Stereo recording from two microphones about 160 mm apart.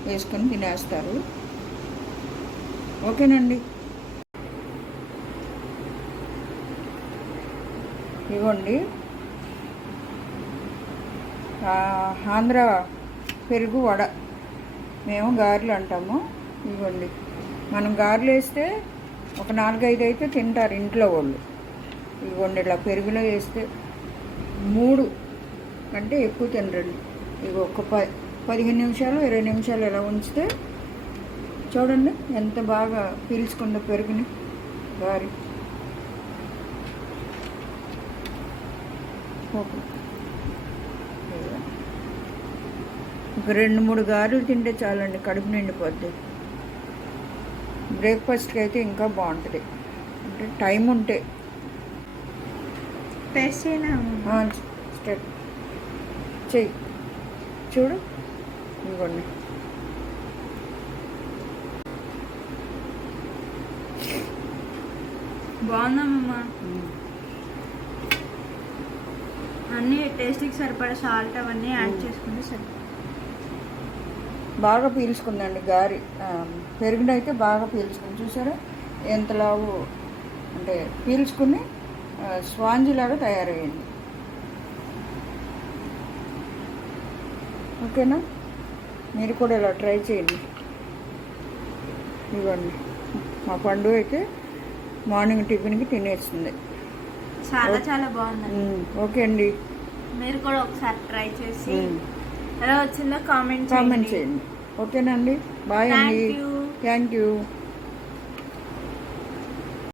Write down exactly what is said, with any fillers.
వేసుకొని తినేస్తారు. ఓకేనండి, ఇవ్వండి ఆంధ్ర పెరుగు వడ, మేము గారెలు అంటాము. ఇవ్వండి, మనం గారెలు వేస్తే ఒక నాలుగైదు అయితే తింటారు ఇంట్లో వాళ్ళు. ఇవ్వండి, ఇలా పెరుగులో వేస్తే మూడు అంటే ఎక్కువ తినరండి. ఇవి ఒక ప పదిహేను నిమిషాలు ఇరవై నిమిషాలు ఇలా ఉంచితే చూడండి ఎంత బాగా పీల్చుకుందో పెరుగుని గారి. ఓకే, ఒక రెండు మూడు గారెలు తింటే చాలండి, కడుపు నిండిపోద్ది. బ్రేక్ఫాస్ట్కి అయితే ఇంకా బాగుంటుంది, అంటే టైం ఉంటే. టేస్ట్ స్టార్ట్ చెయ్యి, చూడు. ఇవ్వండి, బాగుందమ్మా. అన్నీ టేస్ట్కి సరిపడా సాల్ట్ అవన్నీ యాడ్ చేసుకుంటే సరే. బాగా పీల్చుకుందండి గారి, పెరుగుని అయితే బాగా పీల్చుకుంది. చూసారా ఎంతలావు అంటే పీల్చుకుని స్పాంజీ లాగా తయారయ్యింది. ఓకేనా, మీరు కూడా ఇలా ట్రై చేయండి. ఇవ్వండి, మా పండు అయితే మార్నింగ్ టిఫిన్కి తినేస్తుంది. చాలా చాలా బాగుంది. ఓకే అండి, మీరు కూడా ఒకసారి ట్రై చేసి ఎలా వచ్చిందో కామెంట్ కామెంట్ చేయండి. ఓకేనండి, బాయ్ అండి, థ్యాంక్ యూ.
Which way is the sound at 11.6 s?
5° left (ahead or behind).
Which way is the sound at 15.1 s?
Centre (ahead or behind).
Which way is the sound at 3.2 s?
40° left (ahead or behind).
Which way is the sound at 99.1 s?
5° left (ahead or behind).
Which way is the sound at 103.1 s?
10° left (ahead or behind).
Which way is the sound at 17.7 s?
10° left (ahead or behind).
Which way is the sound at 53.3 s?
5° left (ahead or behind).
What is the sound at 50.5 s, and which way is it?
A woman's voice, 5° left (ahead or behind).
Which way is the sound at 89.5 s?
Centre (ahead or behind).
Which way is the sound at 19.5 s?
10° left (ahead or behind).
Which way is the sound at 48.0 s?
Centre (ahead or behind).